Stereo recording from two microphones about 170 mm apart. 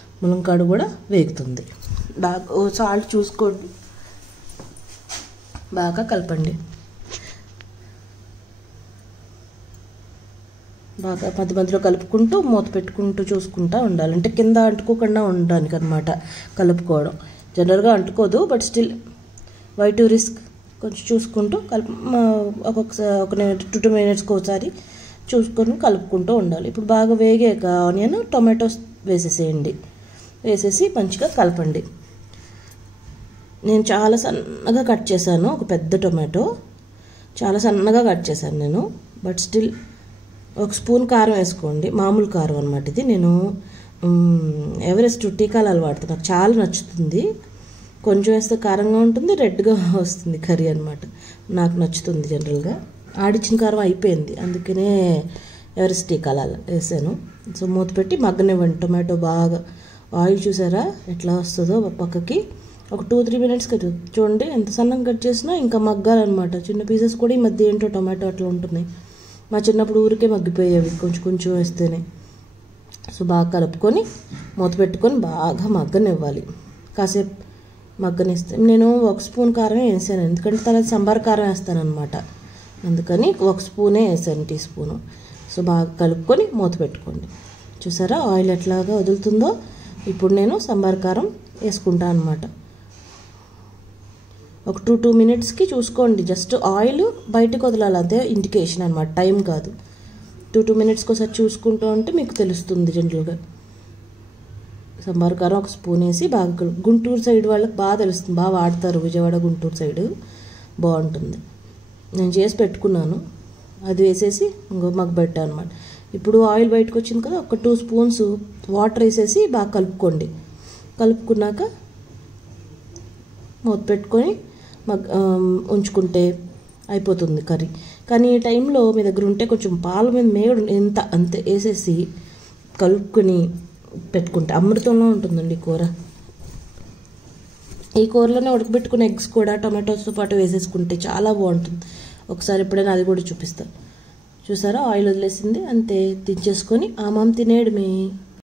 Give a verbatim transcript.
ములంకాడు కూడా వేగుతుంది. బాగా సాల్ట్ చూసుకోండి, బాగా కలపండి. బాగా మధ్య మధ్యలో కలుపుకుంటూ మూత పెట్టుకుంటూ చూసుకుంటూ ఉండాలి. అంటే కింద అంటుకోకుండా ఉండడానికి అనమాట కలుపుకోవడం. జనరల్గా అంటుకోదు, but still why to risk, కొంచెం చూసుకుంటూ కలుపు ఒక్కొక్కసారి ఒక టూ టూ మినిట్స్కి ఒకసారి చూసుకొని కలుపుకుంటూ ఉండాలి. ఇప్పుడు బాగా వేగాక ఆనియన్ టొమాటోస్ వేసేసేయండి. వేసేసి మంచిగా కలపండి. నేను చాలా సన్నగా కట్ చేశాను, ఒక పెద్ద టొమాటో చాలా సన్నగా కట్ చేశాను నేను. బట్ స్టిల్ ఒక స్పూన్ కారం వేసుకోండి, మామూలు కారం అనమాట ఇది. నేను ఎవరెస్ట్ టీకాలాలు వాడుతాను, నాకు చాలా నచ్చుతుంది. కొంచెం వేస్తే కారంగా ఉంటుంది, రెడ్గా వస్తుంది కర్రీ అనమాట. నాకు నచ్చుతుంది జనరల్గా. ఆడిచ్చిన కారం అయిపోయింది, అందుకనే ఎవరెస్ట్ టీకాలాలు వేసాను. సో మూత పెట్టి మగ్గనివ్వండి. టొమాటో బాగా ఆయిల్ చూసారా ఎట్లా వస్తుందో పక్కకి. ఒక టూ త్రీ మినిట్స్కి చూడండి, ఎంత సన్నంగా కట్ చేసినా ఇంకా మగ్గాలన్నమాట. చిన్న పీసెస్ కూడా ఈ మధ్య ఏంటో టొమాటో అట్లా ఉంటున్నాయి. మా చిన్నప్పుడు ఊరికే మగ్గిపోయేవి కొంచెం కొంచెం వేస్తేనే. సో బాగా కలుపుకొని మూత పెట్టుకొని బాగా మగ్గనివ్వాలి. కాసేపు మగ్గనిస్తే నేను ఒక స్పూన్ కారమే వేసాను, ఎందుకంటే తర్వాత సాంబార్ కారం వేస్తాను అనమాట. అందుకని ఒక స్పూనే వేసాను, టీ స్పూను. సో బాగా కలుపుకొని మూత పెట్టుకోండి. చూసారా ఆయిల్ ఎట్లాగా వదులుతుందో. ఇప్పుడు నేను సాంబార్ కారం వేసుకుంటాను అనమాట. ఒక టూ టూ మినిట్స్కి చూసుకోండి, జస్ట్ ఆయిల్ బయటకు వదలాలి, అదే ఇండికేషన్ అనమాట, టైం కాదు. టూ టూ మినిట్స్కి ఒకసారి చూసుకుంటూ ఉంటే మీకు తెలుస్తుంది జనరల్గా. సాంబార్ కారం ఒక స్పూన్ వేసి బాగా, గుంటూరు సైడ్ వాళ్ళకి బాగా తెలుస్తుంది, బాగా వాడతారు. విజయవాడ గుంటూరు సైడ్ బాగుంటుంది. నేను చేసి పెట్టుకున్నాను, అది వేసేసి ఇంకో మగ్గ పెట్టాను అనమాట. ఇప్పుడు ఆయిల్ బయటకు వచ్చింది కదా, ఒక టూ స్పూన్స్ వాటర్ వేసేసి బాగా కలుపుకోండి. కలుపుకున్నాక మూత పెట్టుకొని మగ్ ఉంచుకుంటే అయిపోతుంది కర్రీ. కానీ ఈ టైంలో మీ దగ్గర ఉంటే కొంచెం పాల మీద మేడు ఎంత అంతే వేసేసి కలుపుకొని పెట్టుకుంటే అమృతంలో ఉంటుందండి కూర. ఈ కూరలోనే ఉడకబెట్టుకుని ఎగ్స్ కూడా టొమాటోస్తో పాటు వేసేసుకుంటే చాలా బాగుంటుంది. ఒకసారి ఎప్పుడైనా అది కూడా చూపిస్తాను. చూసారా ఆయిల్ వదిలేసింది, అంతే దించేసుకొని ఆమాం తినేయడమే.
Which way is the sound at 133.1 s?
15° left (ahead or behind).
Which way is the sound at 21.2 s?
10° left (ahead or behind).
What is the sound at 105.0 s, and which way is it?
A woman's voice, 15° left (ahead or behind).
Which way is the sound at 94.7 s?
5° left (ahead or behind).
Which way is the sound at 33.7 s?
15° left (ahead or behind).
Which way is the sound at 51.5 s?
15° left (ahead or behind).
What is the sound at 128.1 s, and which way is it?
A woman's voice, 10° left (ahead or behind).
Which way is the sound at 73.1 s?
15° left (ahead or behind).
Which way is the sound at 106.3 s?
15° left (ahead or behind).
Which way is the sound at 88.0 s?
15° left (ahead or behind).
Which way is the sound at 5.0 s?
20° left (ahead or behind).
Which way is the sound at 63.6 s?
15° left (ahead or behind).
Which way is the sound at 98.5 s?
15° left (ahead or behind).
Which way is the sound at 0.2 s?
15° left (ahead or behind).